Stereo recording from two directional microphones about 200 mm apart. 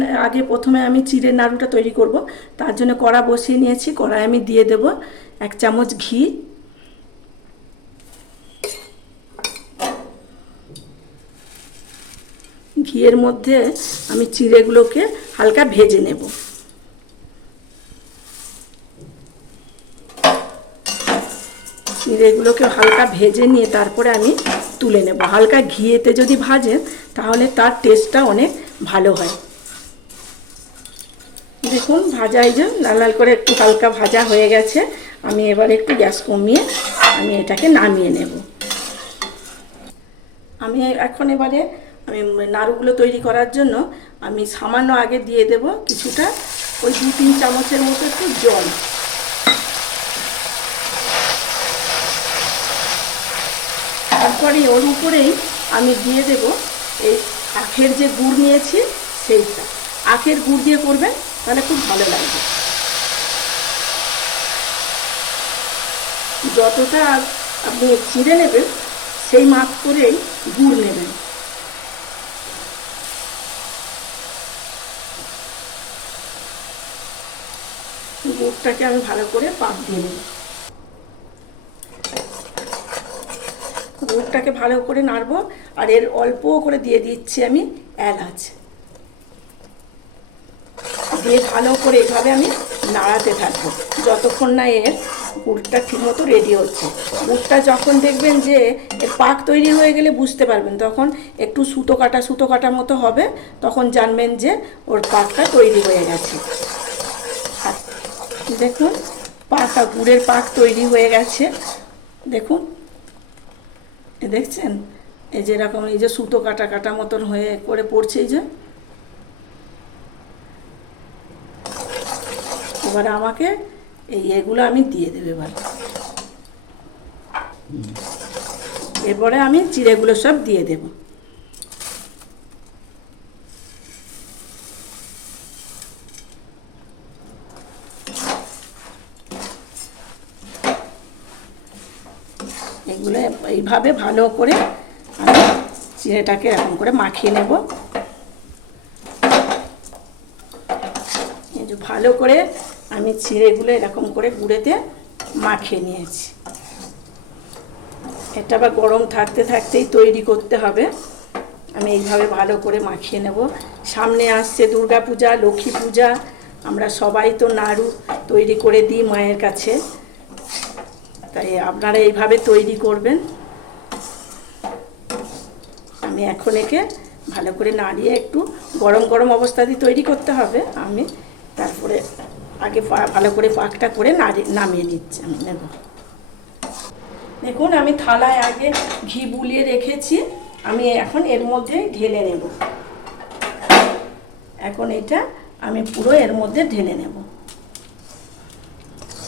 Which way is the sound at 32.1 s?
65° left (ahead or behind).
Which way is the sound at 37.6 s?
60° left (ahead or behind).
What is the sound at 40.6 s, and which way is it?
A woman's voice, 85° left.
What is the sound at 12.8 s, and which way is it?
A woman's voice, 75° left (ahead or behind).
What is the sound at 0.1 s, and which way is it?
A woman's voice, 75° left (ahead or behind).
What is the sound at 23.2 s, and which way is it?
Speech, 80° left.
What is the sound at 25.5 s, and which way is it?
Speech, 75° left (ahead or behind).